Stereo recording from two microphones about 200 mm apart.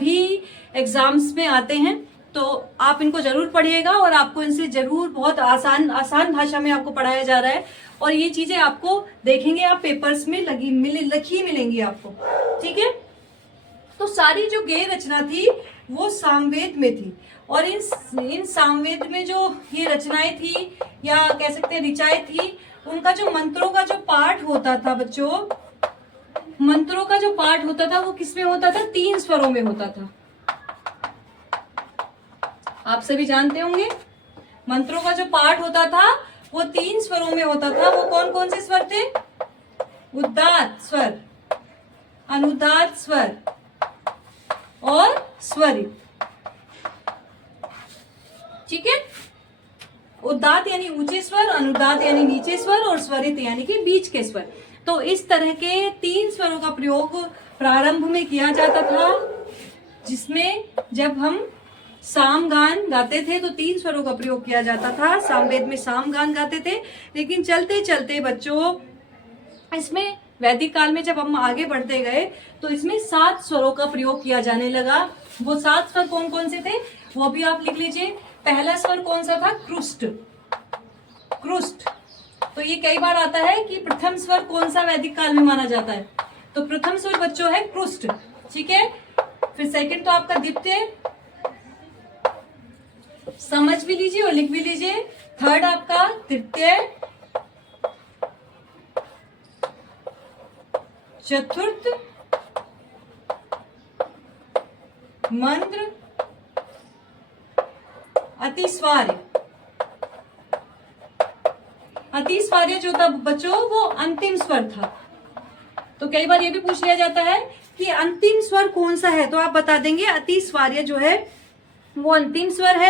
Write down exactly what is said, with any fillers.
भी एग्जाम्स में आते हैं तो आप इनको जरूर पढ़िएगा और आपको इनसे जरूर बहुत आसान आसान भाषा में आपको पढ़ाया जा रहा है और ये चीजें आपको देखेंगे आप पेपर्स में लगी मिले लिखी मिलेंगी आपको, ठीक है। तो सारी जो गेय रचना थी वो सामवेद में थी और इन इन सामवेद में जो ये रचनाएं थी या कह सकते हैं ऋचाएं थी, उनका जो मंत्रों का जो पाठ होता था बच्चों, मंत्रों का जो पाठ होता था वो किसमें होता था? तीन स्वरों में होता था। आप सभी जानते होंगे मंत्रों का जो पाठ होता था वो तीन स्वरों में होता था। वो कौन कौन से स्वर थे? उदात्त स्वर, अनुदात्त स्वर और स्वरित, ठीक है। उदात्त यानी ऊंचे स्वर, अनुदात्त यानी नीचे स्वर और स्वरित यानी कि बीच के स्वर। तो इस तरह के तीन स्वरों का प्रयोग प्रारंभ में किया जाता था, जिसमें जब हम सामगान गाते थे तो तीन स्वरों का प्रयोग किया जाता था। सामवेद में सामगान गाते थे, लेकिन चलते चलते बच्चों इसमें वैदिक काल में जब हम आगे बढ़ते गए तो इसमें सात स्वरों का प्रयोग किया जाने लगा। वो सात स्वर कौन कौन से थे वो भी आप लिख लीजिए। पहला स्वर कौन सा था? क्रुष्ट, क्रुष्ट। तो ये कई बार आता है कि प्रथम स्वर कौन सा वैदिक काल में माना जाता है, तो प्रथम स्वर बच्चों है क्रुष्ट, ठीक है। फिर सेकंड तो आपका द्वितीय, समझ भी लीजिए और लिख भी लीजिए। थर्ड आपका तृतीय, चतुर्थ मंद्र, अतिस्वार्य। अतिस्वार्य जो था बच्चों वो अंतिम स्वर था। तो कई बार ये भी पूछ लिया जाता है कि अंतिम स्वर कौन सा है, तो आप बता देंगे अतिस्वार्य जो है वो अंतिम स्वर है।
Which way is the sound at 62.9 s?
10° left (ahead or behind).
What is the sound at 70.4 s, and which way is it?
A woman's voice, centre (ahead or behind).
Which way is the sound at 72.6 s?
25° left (ahead or behind).